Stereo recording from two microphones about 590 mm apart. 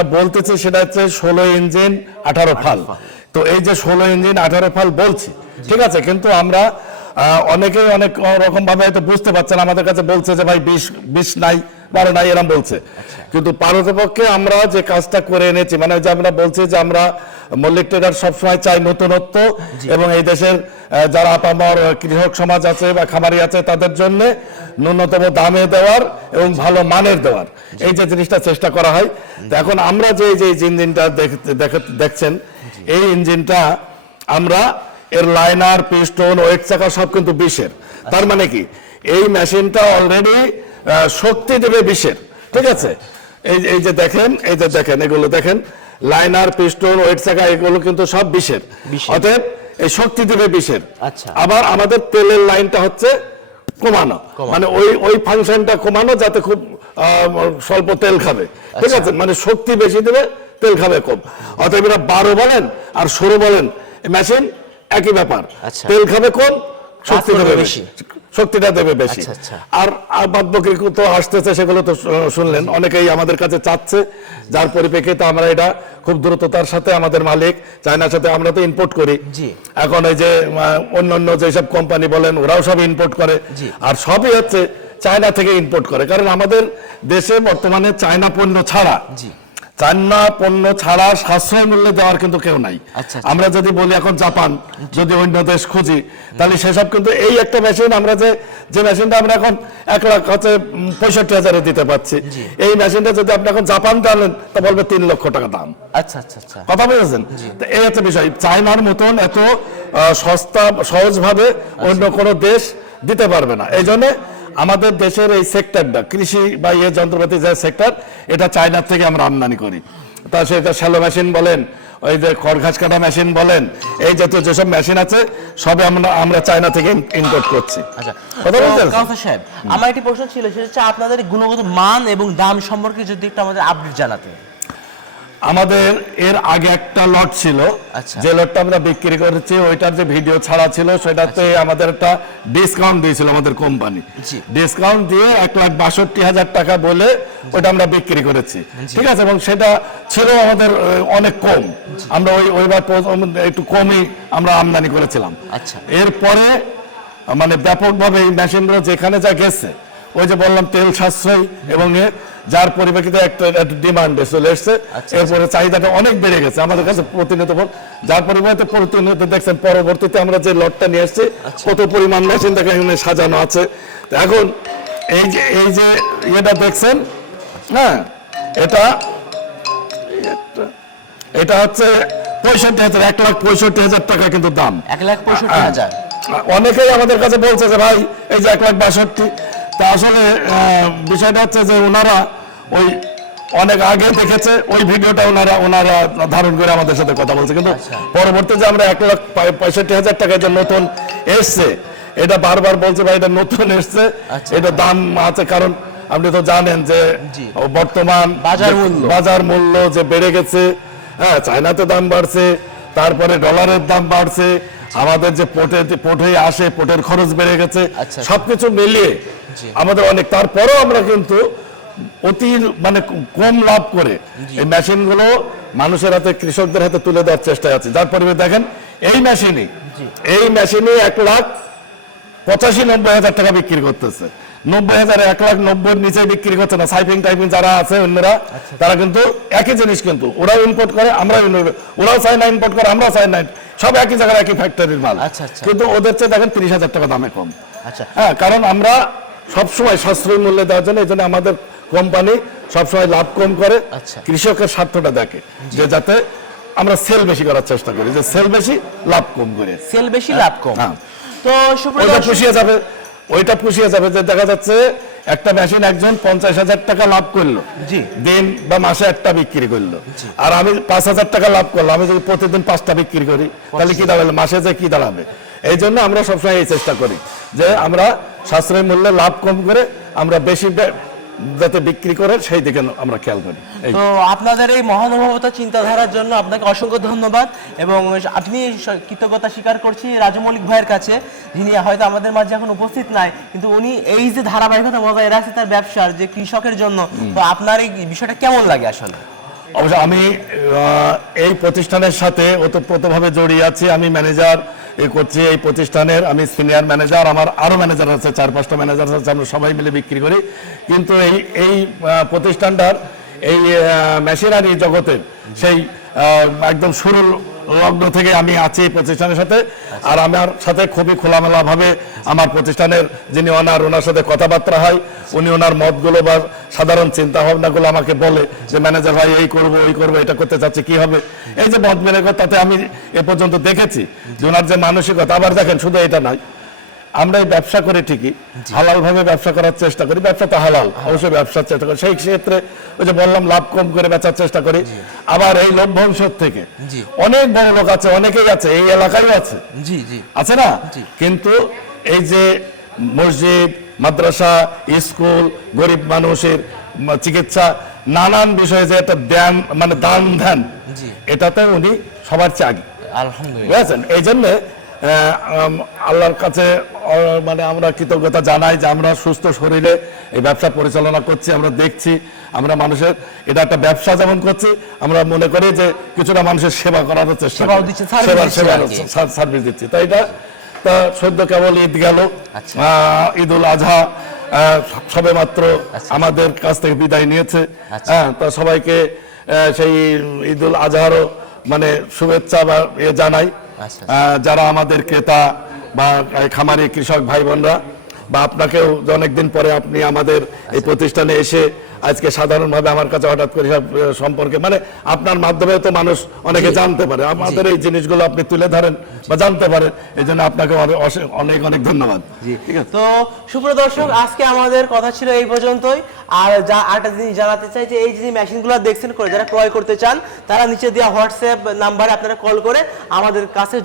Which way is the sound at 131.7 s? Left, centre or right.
Right.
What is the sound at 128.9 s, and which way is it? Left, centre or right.
A man's voice, right.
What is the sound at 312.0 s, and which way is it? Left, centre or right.
A man's voice, left.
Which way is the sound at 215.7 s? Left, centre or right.
Left.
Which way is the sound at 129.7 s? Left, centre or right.
Right.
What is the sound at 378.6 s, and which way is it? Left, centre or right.
A man's voice, left.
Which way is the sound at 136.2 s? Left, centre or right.
Left.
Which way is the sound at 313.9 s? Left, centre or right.
Left.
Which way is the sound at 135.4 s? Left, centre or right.
Left.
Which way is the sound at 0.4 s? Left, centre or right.
Left.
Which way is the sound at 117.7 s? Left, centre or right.
Left.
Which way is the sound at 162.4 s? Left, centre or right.
Left.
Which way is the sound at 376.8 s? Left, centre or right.
Left.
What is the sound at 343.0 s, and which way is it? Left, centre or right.
A man's voice, left.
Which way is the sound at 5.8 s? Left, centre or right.
Left.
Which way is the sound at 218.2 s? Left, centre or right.
Left.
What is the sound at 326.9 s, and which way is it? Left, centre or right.
A man's voice, left.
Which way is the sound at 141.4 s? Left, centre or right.
Left.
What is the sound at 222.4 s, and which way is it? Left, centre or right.
A man's voice, left.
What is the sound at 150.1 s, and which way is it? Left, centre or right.
A man's voice, left.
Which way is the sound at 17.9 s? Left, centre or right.
Left.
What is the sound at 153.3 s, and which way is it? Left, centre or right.
A man's voice, left.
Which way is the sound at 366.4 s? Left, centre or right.
Left.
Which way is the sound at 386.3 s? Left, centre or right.
Left.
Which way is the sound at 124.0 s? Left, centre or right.
Left.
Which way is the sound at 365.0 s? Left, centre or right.
Left.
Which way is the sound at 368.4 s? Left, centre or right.
Left.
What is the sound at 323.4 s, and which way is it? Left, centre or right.
A man's voice, left.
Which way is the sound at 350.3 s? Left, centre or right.
Left.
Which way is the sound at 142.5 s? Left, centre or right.
Left.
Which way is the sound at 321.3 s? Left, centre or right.
Left.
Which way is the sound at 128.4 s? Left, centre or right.
Right.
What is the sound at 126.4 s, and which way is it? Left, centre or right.
Speech, left.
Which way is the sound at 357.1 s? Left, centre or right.
Left.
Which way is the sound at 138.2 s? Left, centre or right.
Left.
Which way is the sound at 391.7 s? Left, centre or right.
Left.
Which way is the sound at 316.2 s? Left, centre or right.
Left.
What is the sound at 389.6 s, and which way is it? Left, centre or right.
Mantra, left.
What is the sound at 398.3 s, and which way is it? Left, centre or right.
Mantra, left.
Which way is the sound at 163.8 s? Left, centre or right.
Left.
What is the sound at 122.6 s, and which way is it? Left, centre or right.
A man's voice, left.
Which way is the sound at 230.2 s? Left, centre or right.
Left.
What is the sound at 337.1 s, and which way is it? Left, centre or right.
A man's voice, left.